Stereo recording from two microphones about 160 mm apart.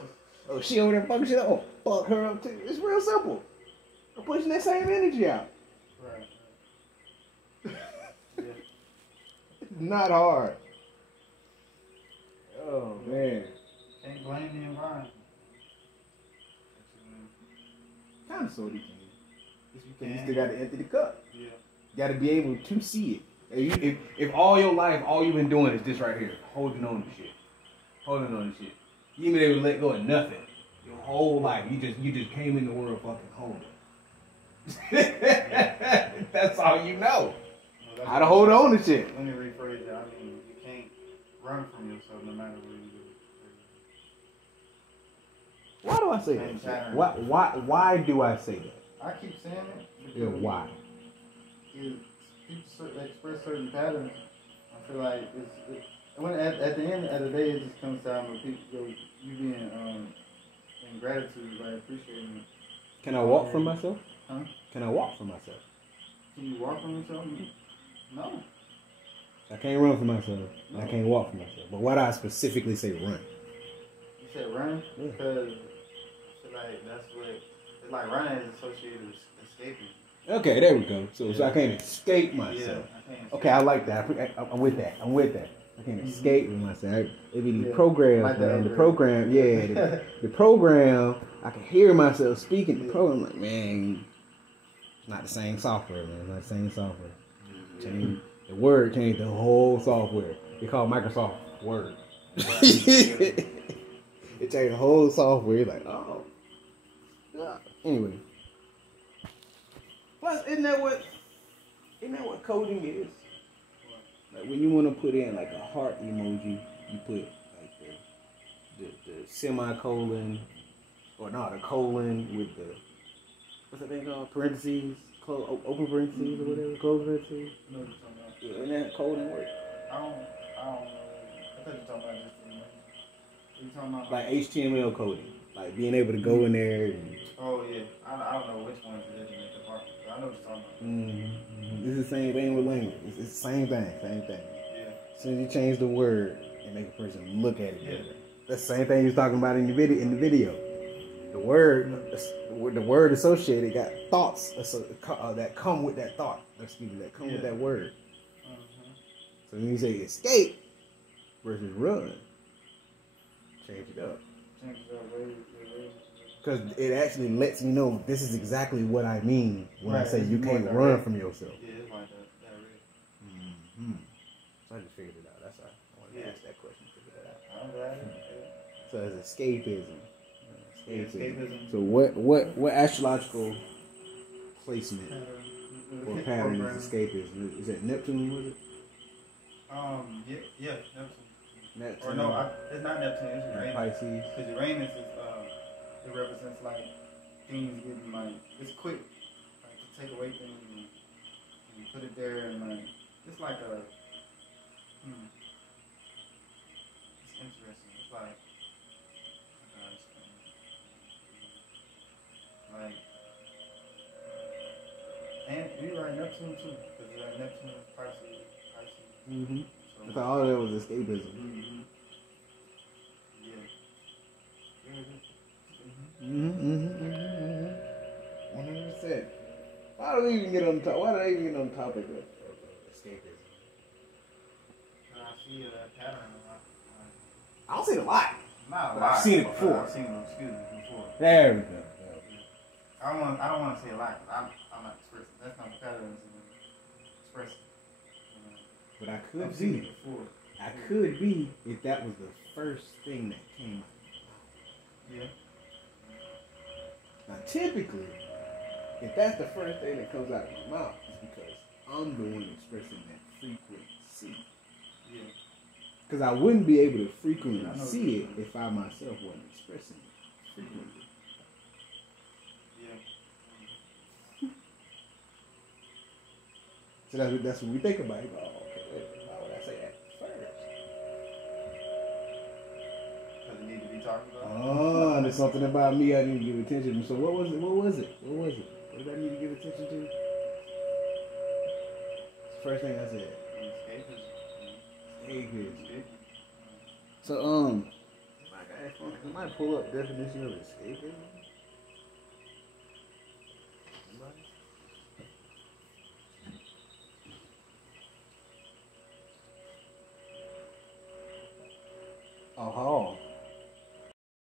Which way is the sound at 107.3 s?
15° left (ahead or behind).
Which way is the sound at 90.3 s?
35° left (ahead or behind).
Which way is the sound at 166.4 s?
15° left (ahead or behind).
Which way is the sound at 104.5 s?
25° left (ahead or behind).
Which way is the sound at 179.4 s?
15° left (ahead or behind).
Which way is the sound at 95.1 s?
45° left (ahead or behind).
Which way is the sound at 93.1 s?
45° left (ahead or behind).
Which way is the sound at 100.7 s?
30° left (ahead or behind).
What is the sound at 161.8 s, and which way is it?
Speech, 20° left (ahead or behind).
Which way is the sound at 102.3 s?
40° left (ahead or behind).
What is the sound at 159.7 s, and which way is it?
Speech, 20° left (ahead or behind).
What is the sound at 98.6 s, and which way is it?
Speech, 40° left (ahead or behind).